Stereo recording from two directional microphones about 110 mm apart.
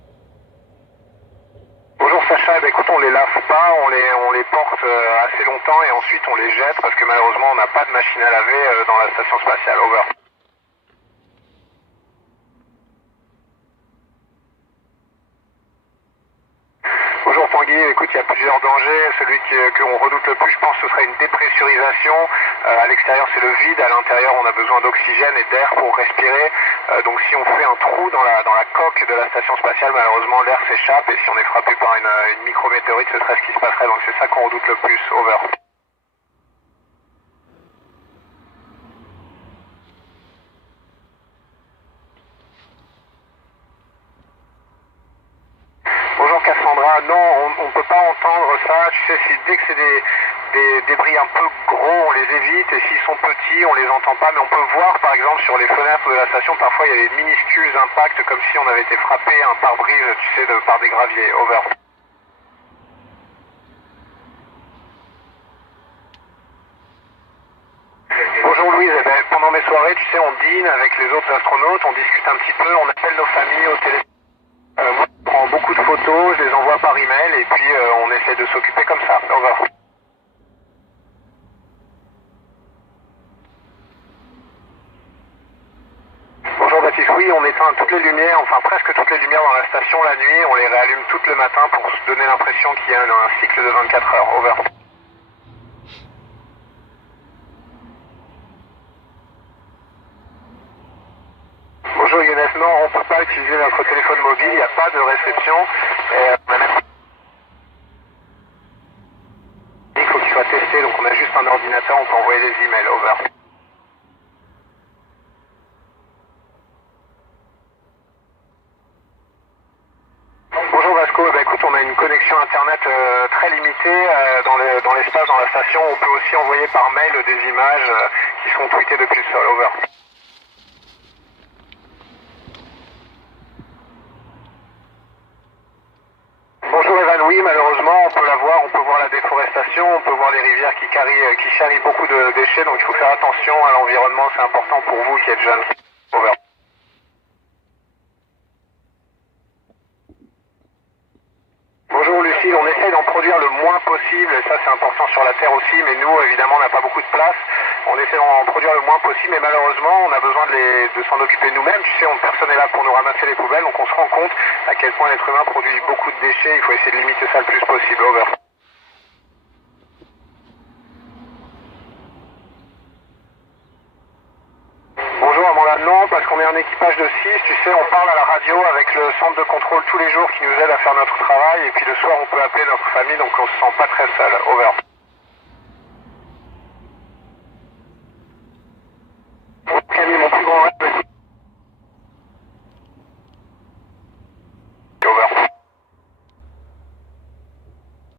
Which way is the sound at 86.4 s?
30° left (ahead or behind).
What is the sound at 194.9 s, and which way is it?
Radio, 30° left (ahead or behind).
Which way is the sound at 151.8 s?
30° left (ahead or behind).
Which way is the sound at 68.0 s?
30° left (ahead or behind).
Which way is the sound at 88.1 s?
30° left (ahead or behind).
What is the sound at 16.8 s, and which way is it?
Radio, 35° left (ahead or behind).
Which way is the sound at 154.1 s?
30° left (ahead or behind).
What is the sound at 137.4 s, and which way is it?
Speech, 25° left (ahead or behind).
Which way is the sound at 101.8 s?
30° left (ahead or behind).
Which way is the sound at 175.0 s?
30° left (ahead or behind).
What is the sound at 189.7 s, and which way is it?
Radio, 35° left (ahead or behind).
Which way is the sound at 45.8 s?
35° left (ahead or behind).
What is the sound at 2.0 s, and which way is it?
Speech, 35° left (ahead or behind).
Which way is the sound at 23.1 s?
30° left (ahead or behind).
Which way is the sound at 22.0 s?
35° left (ahead or behind).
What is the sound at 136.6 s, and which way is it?
Radio, 30° left (ahead or behind).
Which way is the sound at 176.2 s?
30° left (ahead or behind).